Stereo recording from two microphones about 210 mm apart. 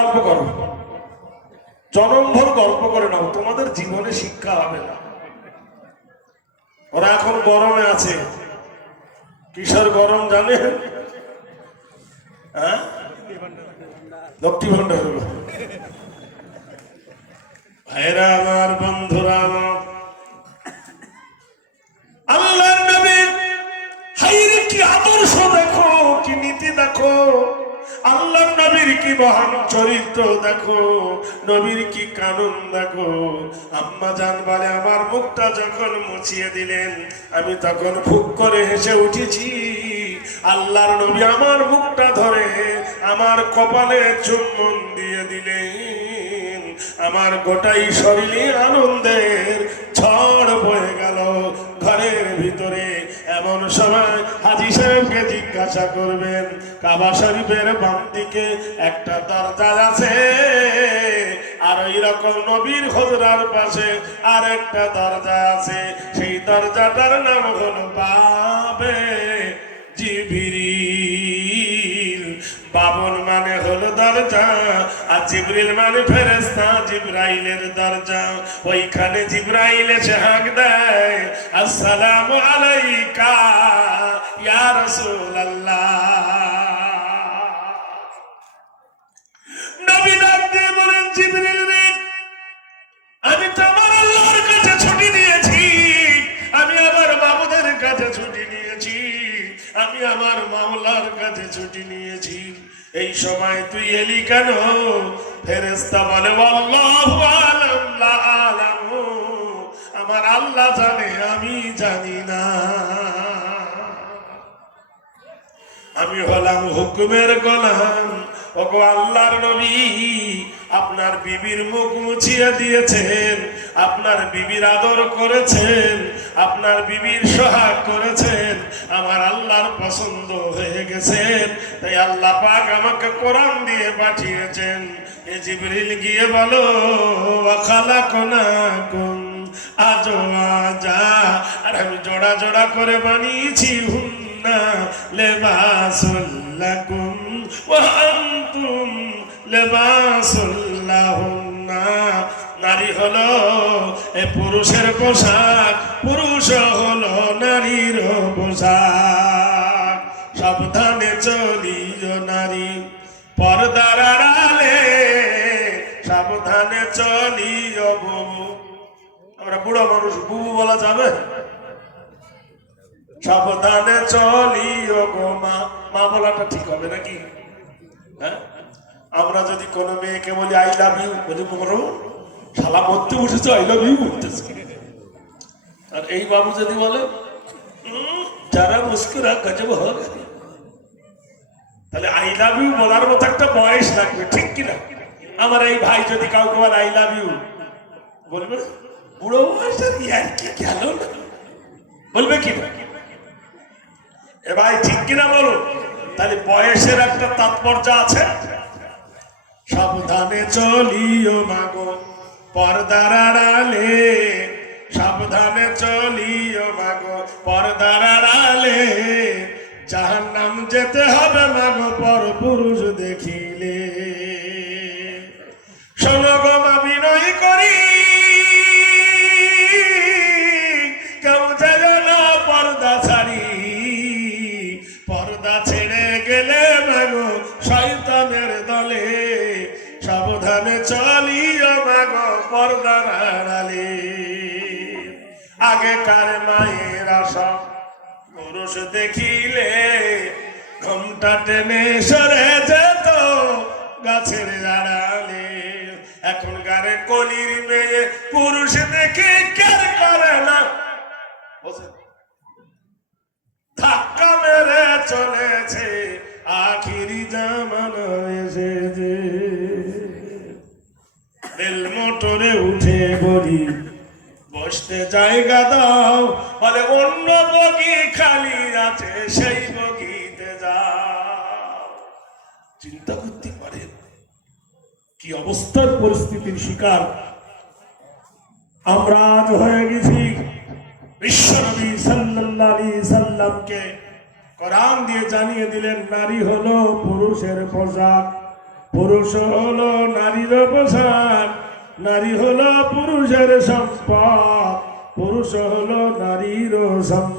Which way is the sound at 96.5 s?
55° left (ahead or behind).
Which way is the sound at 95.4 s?
40° right (ahead or behind).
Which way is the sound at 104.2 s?
50° left (ahead or behind).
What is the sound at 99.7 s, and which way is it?
A man's voice, 55° left (ahead or behind).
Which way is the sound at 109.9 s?
50° left (ahead or behind).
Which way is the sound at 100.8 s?
50° left (ahead or behind).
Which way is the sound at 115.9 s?
50° left (ahead or behind).